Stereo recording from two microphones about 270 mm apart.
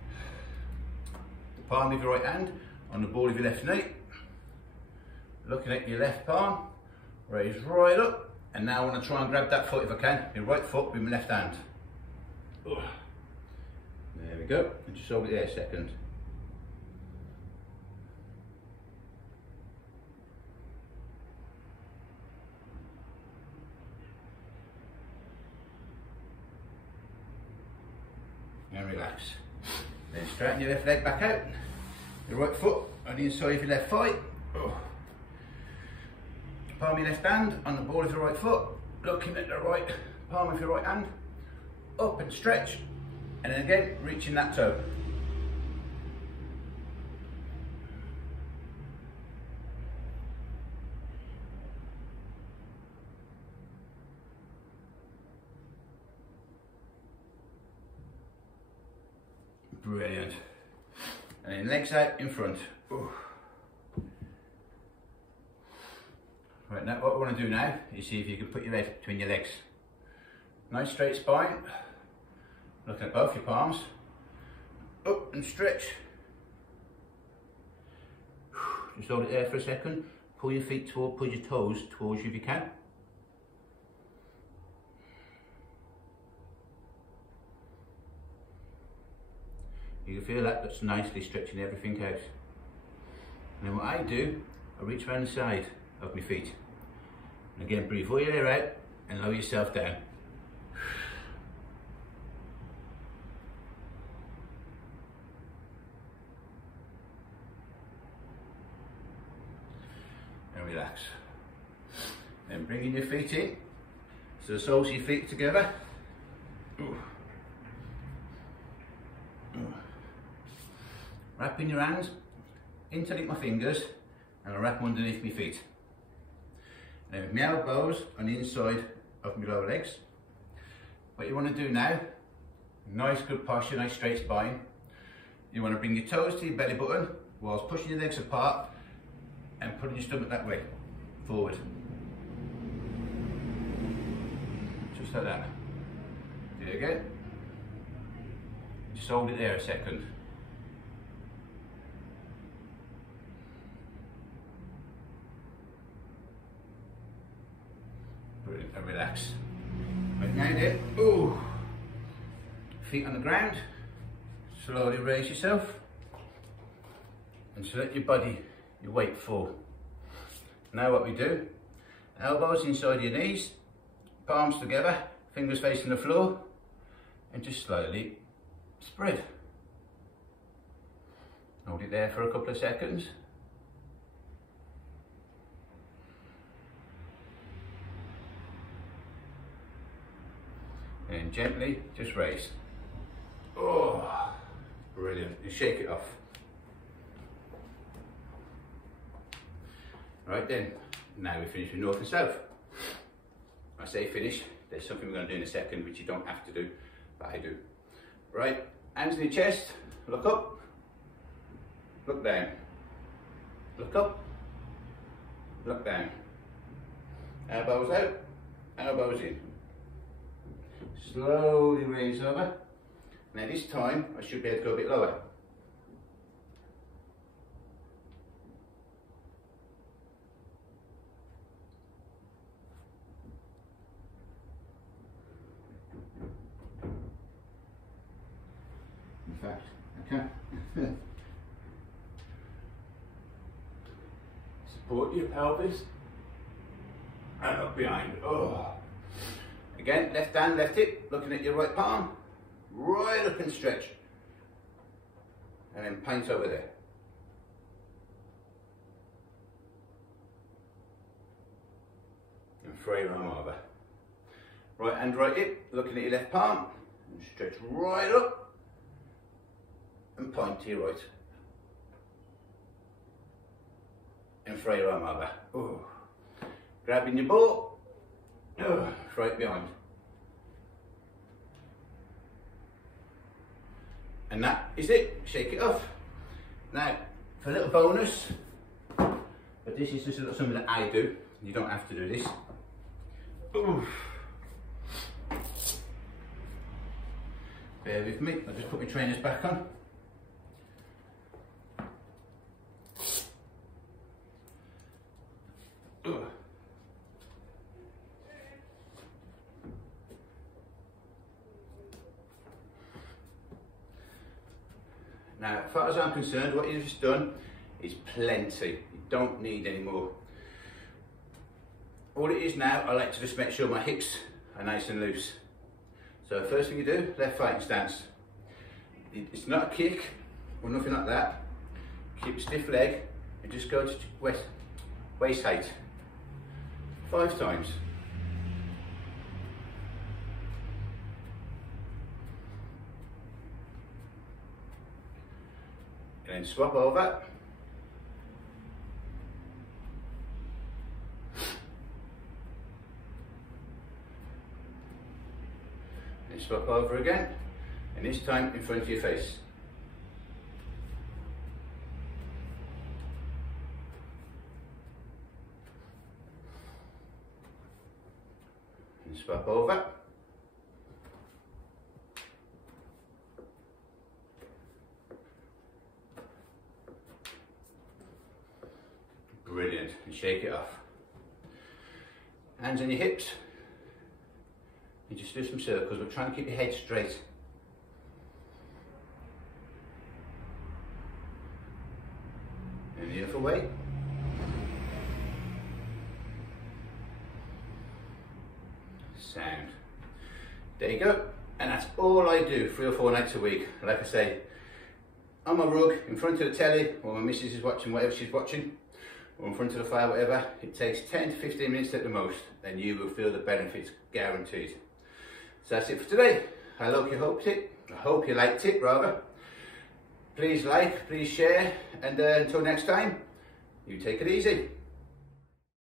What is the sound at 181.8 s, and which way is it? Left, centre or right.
A man's voice, centre.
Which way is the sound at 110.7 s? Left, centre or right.
Centre.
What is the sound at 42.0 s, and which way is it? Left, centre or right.
A man's voice, centre.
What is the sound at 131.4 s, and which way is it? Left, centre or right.
Speech, centre.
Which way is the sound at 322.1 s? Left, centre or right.
Centre.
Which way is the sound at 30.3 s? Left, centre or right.
Centre.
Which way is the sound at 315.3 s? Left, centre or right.
Centre.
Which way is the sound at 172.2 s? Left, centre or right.
Centre.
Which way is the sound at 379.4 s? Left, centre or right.
Centre.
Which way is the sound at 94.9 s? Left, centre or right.
Centre.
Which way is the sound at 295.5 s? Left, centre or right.
Centre.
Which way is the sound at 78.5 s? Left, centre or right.
Centre.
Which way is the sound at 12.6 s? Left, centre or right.
Centre.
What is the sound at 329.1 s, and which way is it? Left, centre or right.
Speech, centre.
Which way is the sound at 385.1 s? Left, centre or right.
Centre.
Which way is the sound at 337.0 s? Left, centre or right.
Centre.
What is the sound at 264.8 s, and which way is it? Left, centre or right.
A man's voice, centre.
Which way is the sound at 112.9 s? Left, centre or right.
Centre.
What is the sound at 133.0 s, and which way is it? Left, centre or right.
Speech, centre.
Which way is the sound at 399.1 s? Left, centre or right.
Centre.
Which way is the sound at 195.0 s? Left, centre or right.
Centre.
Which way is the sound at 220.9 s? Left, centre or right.
Centre.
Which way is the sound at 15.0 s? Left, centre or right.
Centre.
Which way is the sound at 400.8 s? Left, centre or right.
Centre.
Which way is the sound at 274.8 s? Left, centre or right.
Centre.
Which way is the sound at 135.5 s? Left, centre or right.
Centre.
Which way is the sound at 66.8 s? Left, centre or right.
Centre.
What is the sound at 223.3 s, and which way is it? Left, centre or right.
Speech, centre.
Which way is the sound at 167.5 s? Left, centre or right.
Centre.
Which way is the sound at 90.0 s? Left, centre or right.
Centre.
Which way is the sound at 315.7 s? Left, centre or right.
Centre.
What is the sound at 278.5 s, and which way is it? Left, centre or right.
A man's voice, centre.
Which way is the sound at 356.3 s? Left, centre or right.
Centre.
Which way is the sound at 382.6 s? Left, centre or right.
Centre.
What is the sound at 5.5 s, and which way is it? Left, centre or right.
A man's voice, centre.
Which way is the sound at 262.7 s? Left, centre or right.
Centre.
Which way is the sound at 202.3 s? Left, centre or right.
Centre.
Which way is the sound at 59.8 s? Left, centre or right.
Centre.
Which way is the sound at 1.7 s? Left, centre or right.
Centre.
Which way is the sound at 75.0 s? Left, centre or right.
Centre.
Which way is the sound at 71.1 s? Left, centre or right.
Centre.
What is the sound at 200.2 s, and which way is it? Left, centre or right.
Speech, centre.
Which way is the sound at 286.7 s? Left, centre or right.
Centre.